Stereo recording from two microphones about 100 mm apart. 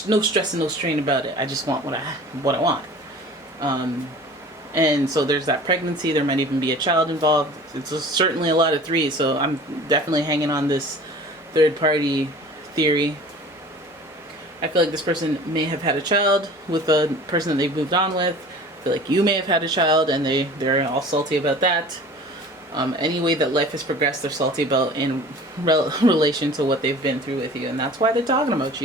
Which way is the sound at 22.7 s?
45° right (ahead or behind).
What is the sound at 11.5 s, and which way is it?
Speech, 45° right (ahead or behind).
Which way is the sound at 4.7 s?
40° right (ahead or behind).